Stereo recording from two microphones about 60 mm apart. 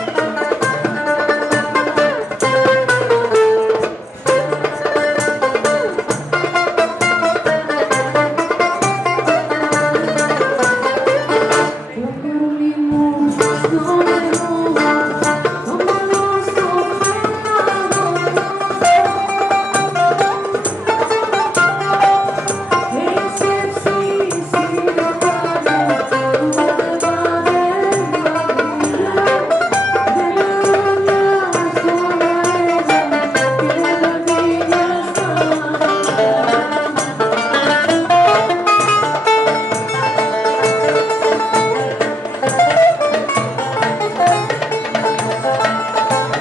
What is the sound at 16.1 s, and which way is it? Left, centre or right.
Music, centre.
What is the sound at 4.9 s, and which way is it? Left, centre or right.
Music, centre.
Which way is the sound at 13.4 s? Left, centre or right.
Centre.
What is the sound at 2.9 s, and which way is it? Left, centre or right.
Music, centre.